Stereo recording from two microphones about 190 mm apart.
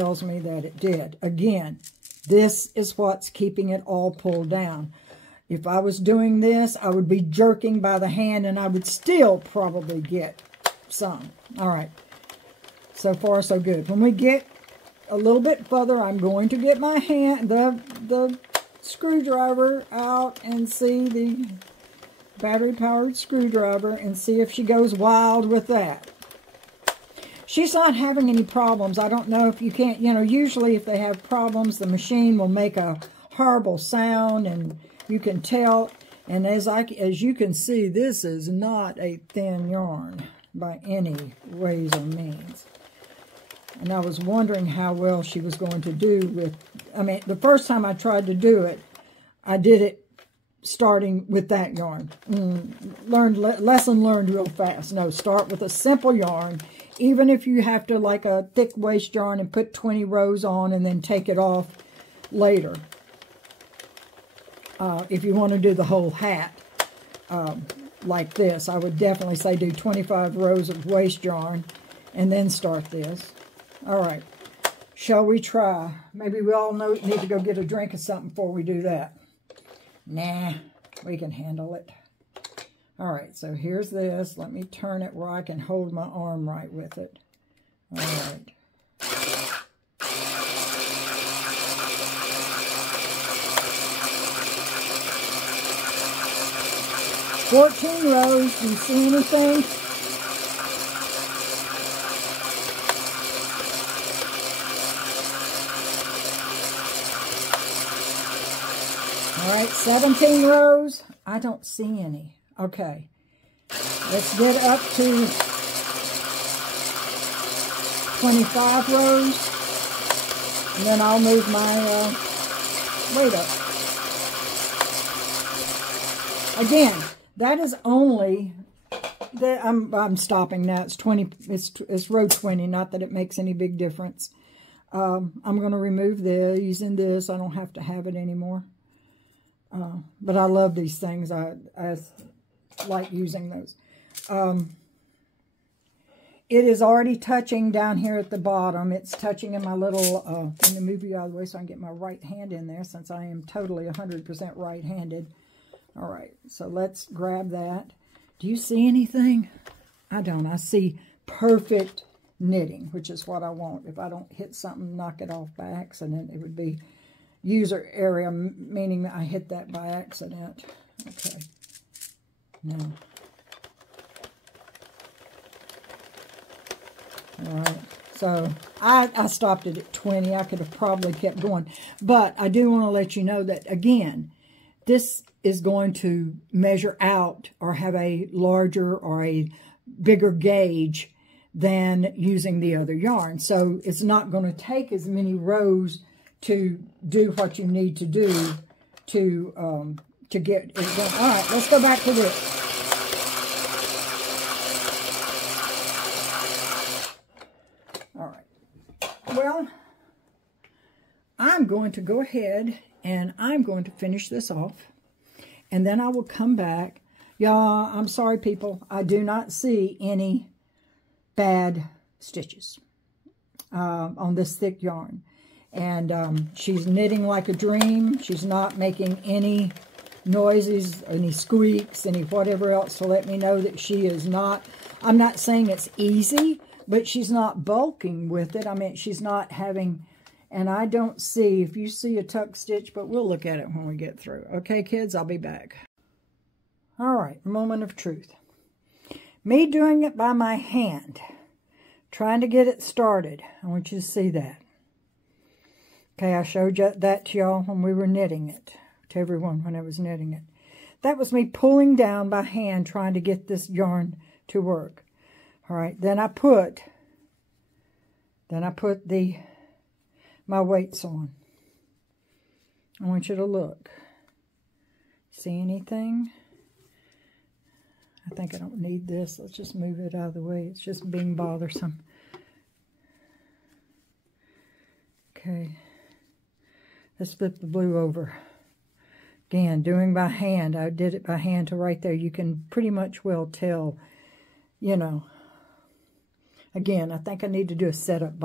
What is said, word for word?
tells me that it did. Again, this is what's keeping it all pulled down. If I was doing this, I would be jerking by the hand, and I would still probably get some. All right. So far, so good. When we get a little bit further, I'm going to get my hand, the, the screwdriver out and see the battery-powered screwdriver and see if she goes wild with that. She's not having any problems. I don't know if you can't, you know, usually if they have problems, the machine will make a horrible sound, and you can tell. And as I, as you can see, this is not a thin yarn by any ways or means. And I was wondering how well she was going to do with, I mean, the first time I tried to do it, I did it starting with that yarn. Mm, learned, le lesson learned real fast. No, start with a simple yarn. Even if you have to, like a thick waist yarn, and put twenty rows on and then take it off later. Uh, if you want to do the whole hat um, like this, I would definitely say do twenty-five rows of waist yarn and then start this. All right. Shall we try? Maybe we all know, need to go get a drink of something before we do that. Nah, we can handle it. All right, so here's this. Let me turn it where I can hold my arm right with it. All right. fourteen rows. Do you see anything? All right, seventeen rows. I don't see any. Okay, let's get up to twenty-five rows, and then I'll move my uh, weight up. Again, that is only, that I'm, I'm stopping now. It's twenty. It's, it's row twenty, not that it makes any big difference. Um, I'm going to remove this, using this. I don't have to have it anymore. Uh, but I love these things. I, I like using those. Um, it is already touching down here at the bottom. It's touching in my little, uh, let me move you out of the way so I can get my right hand in there, since I am totally one hundred percent right-handed. All right, so let's grab that. Do you see anything? I don't. I see perfect knitting, which is what I want. If I don't hit something, knock it off by accident, it would be user area, meaning that I hit that by accident. Okay. Now. All right. So I, I stopped it at twenty. I could have probably kept going. But I do want to let you know that, again, this is going to measure out or have a larger or a bigger gauge than using the other yarn. So it's not going to take as many rows to do what you need to do to um, to get it done. All right, let's go back to this. All right. Well, I'm going to go ahead and I'm going to finish this off. And then I will come back. Y'all, I'm sorry, people. I do not see any bad stitches uh, on this thick yarn. And um, she's knitting like a dream. She's not making any noises, any squeaks, any whatever else to let me know that she is not. I'm not saying it's easy, but she's not bulking with it. I mean, she's not having, and I don't see, if you see a tuck stitch, but we'll look at it when we get through. Okay, kids, I'll be back. All right, moment of truth. Me doing it by my hand, trying to get it started. I want you to see that. Okay, I showed you that to y'all when we were knitting it, to everyone when I was knitting it. That was me pulling down by hand, trying to get this yarn to work. All right, then I put, then I put the, my weights on. I want you to look. See anything? I think I don't need this. Let's just move it out of the way. It's just being bothersome. Okay. Let's flip the blue over. Again, doing by hand. I did it by hand to right there. You can pretty much well tell, you know. Again, I think I need to do a setup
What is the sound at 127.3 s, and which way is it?
Speech, 30° right (ahead or behind).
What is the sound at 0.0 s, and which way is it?
Speech, 35° right (ahead or behind).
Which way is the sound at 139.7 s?
30° right (ahead or behind).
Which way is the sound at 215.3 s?
40° right (ahead or behind).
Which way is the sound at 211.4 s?
35° right (ahead or behind).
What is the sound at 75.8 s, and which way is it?
Speech, 10° right (ahead or behind).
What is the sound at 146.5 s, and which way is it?
Speech, 30° right (ahead or behind).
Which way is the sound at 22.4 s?
35° right (ahead or behind).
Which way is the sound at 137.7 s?
35° right (ahead or behind).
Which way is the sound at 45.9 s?
30° right (ahead or behind).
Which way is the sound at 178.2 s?
30° right (ahead or behind).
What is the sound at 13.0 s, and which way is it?
Speech, 35° right (ahead or behind).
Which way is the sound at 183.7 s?
40° right (ahead or behind).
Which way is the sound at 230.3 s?
30° right (ahead or behind).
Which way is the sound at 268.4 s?
5° right (ahead or behind).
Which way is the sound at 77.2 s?
20° right (ahead or behind).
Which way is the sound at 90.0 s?
Centre (ahead or behind).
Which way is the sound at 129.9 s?
30° right (ahead or behind).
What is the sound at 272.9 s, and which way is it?
Speech, 10° right (ahead or behind).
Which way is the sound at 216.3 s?
40° right (ahead or behind).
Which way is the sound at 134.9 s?
30° right (ahead or behind).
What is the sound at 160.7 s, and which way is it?
Speech, 40° right (ahead or behind).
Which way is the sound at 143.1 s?
30° right (ahead or behind).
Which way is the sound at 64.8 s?
35° right (ahead or behind).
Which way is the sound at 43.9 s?
30° right (ahead or behind).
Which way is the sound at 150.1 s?
35° right (ahead or behind).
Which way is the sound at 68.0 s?
35° right (ahead or behind).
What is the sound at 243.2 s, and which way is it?
Speech, 50° right (ahead or behind).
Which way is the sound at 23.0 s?
35° right (ahead or behind).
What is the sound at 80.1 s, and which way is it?
Speech, 30° right (ahead or behind).